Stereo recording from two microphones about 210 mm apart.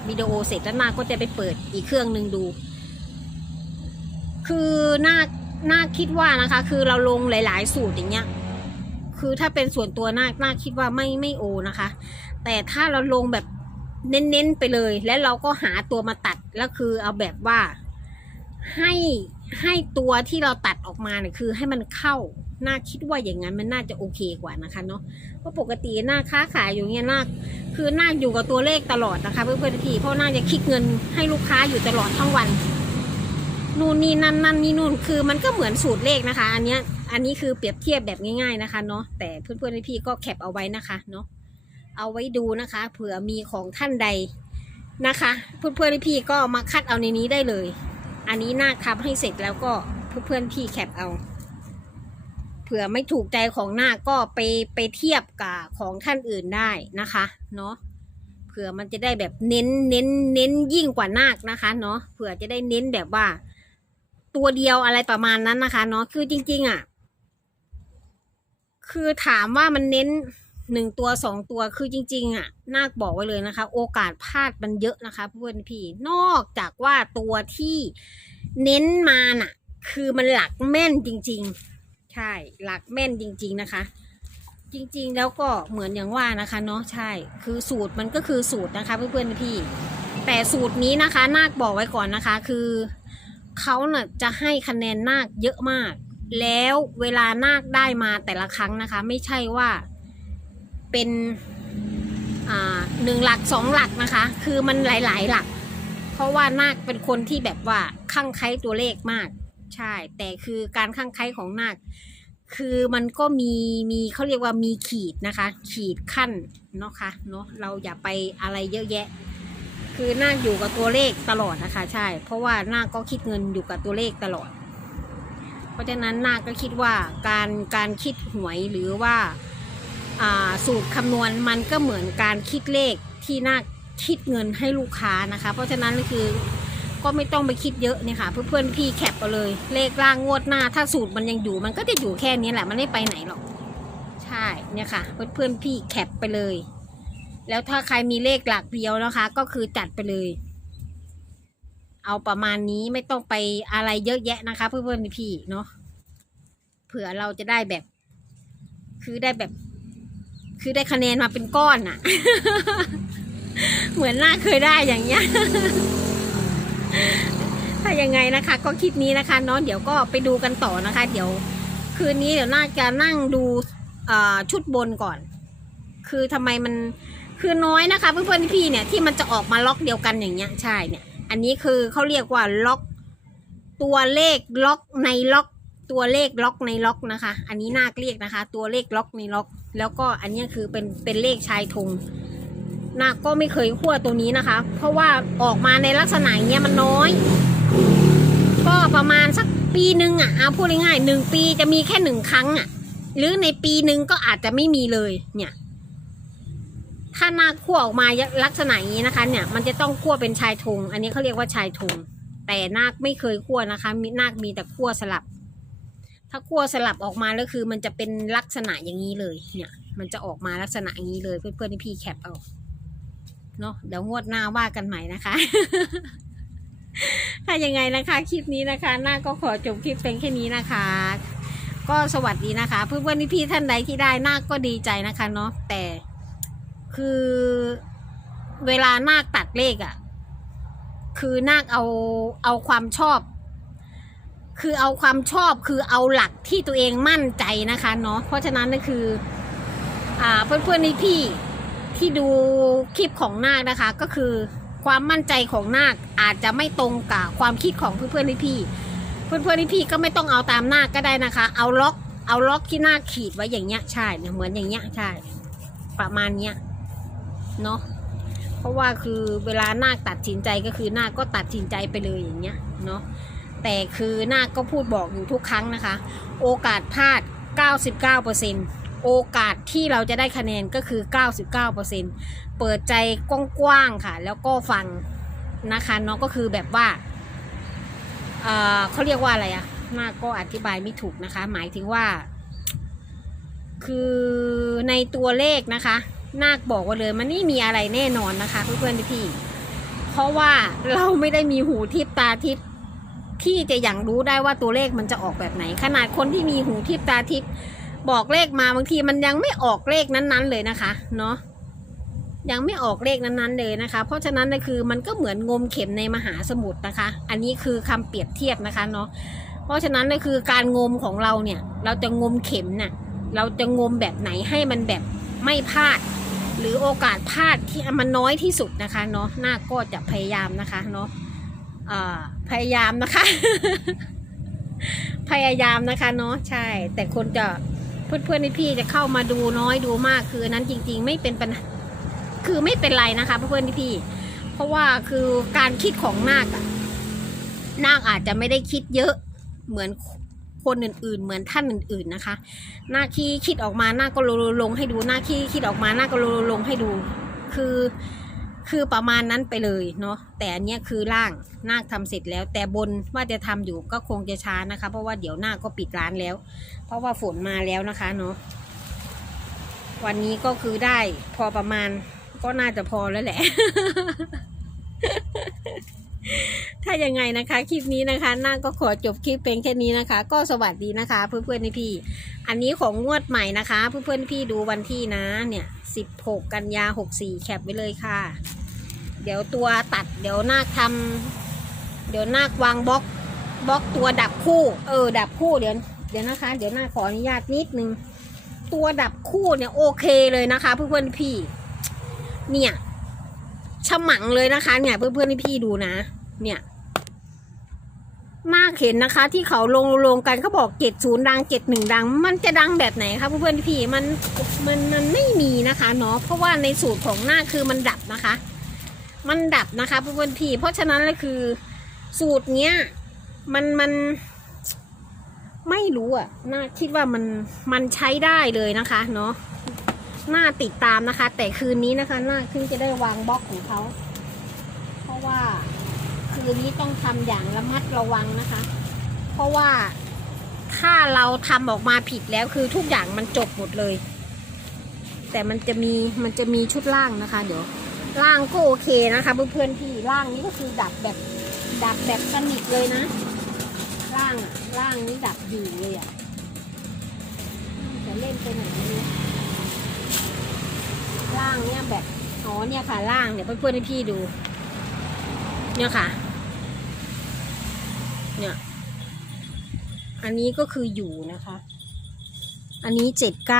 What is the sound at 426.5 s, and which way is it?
A woman's voice, 10° left (ahead or behind).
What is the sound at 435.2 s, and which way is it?
Speech, 30° left (ahead or behind).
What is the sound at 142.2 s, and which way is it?
A woman's voice, centre (ahead or behind).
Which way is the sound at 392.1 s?
Centre (ahead or behind).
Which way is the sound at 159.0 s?
Centre (ahead or behind).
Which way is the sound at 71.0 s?
Centre (ahead or behind).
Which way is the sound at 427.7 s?
10° right (ahead or behind).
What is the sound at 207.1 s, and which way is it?
A woman's voice, centre (ahead or behind).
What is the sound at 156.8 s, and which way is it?
A woman's voice, centre (ahead or behind).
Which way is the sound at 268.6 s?
5° left (ahead or behind).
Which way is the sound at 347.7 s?
Centre (ahead or behind).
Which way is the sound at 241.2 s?
5° right (ahead or behind).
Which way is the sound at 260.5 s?
Centre (ahead or behind).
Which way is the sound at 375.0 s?
Centre (ahead or behind).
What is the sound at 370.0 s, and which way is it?
A woman's voice, centre (ahead or behind).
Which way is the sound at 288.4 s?
Centre (ahead or behind).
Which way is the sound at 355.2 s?
Centre (ahead or behind).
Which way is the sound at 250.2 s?
5° left (ahead or behind).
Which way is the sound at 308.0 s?
Centre (ahead or behind).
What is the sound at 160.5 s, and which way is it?
A woman's voice, centre (ahead or behind).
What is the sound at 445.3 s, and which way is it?
Speech, 10° right (ahead or behind).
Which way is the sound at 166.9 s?
5° right (ahead or behind).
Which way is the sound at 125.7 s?
Centre (ahead or behind).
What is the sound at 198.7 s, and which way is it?
A woman's voice, centre (ahead or behind).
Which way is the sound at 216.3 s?
Centre (ahead or behind).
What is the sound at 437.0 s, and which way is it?
Speech, 25° left (ahead or behind).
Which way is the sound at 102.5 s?
Centre (ahead or behind).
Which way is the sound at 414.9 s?
40° left (ahead or behind).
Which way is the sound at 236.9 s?
Centre (ahead or behind).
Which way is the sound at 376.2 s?
5° left (ahead or behind).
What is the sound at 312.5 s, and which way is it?
A woman's voice, 5° right (ahead or behind).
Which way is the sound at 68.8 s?
Centre (ahead or behind).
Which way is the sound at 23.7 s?
5° right (ahead or behind).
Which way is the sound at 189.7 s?
5° right (ahead or behind).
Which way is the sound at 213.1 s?
5° right (ahead or behind).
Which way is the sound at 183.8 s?
5° left (ahead or behind).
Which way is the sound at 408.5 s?
10° left (ahead or behind).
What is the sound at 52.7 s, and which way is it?
Speech, centre (ahead or behind).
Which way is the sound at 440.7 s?
10° right (ahead or behind).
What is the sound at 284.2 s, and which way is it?
Speech, centre (ahead or behind).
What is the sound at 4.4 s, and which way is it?
A woman's voice, centre (ahead or behind).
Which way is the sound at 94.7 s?
Centre (ahead or behind).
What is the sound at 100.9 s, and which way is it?
Speech, 5° left (ahead or behind).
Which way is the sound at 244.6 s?
Centre (ahead or behind).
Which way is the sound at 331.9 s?
5° left (ahead or behind).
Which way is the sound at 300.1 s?
Centre (ahead or behind).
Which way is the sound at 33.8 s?
5° right (ahead or behind).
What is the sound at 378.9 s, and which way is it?
A woman's voice, 25° left (ahead or behind).